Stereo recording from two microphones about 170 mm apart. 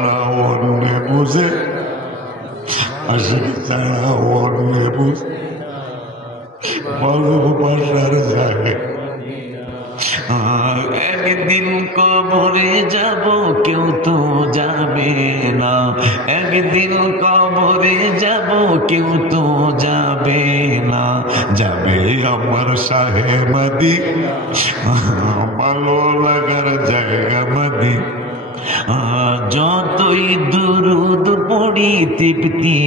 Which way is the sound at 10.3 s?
40° right (ahead or behind).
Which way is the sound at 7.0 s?
35° right (ahead or behind).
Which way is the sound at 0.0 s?
40° right (ahead or behind).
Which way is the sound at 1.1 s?
55° right (ahead or behind).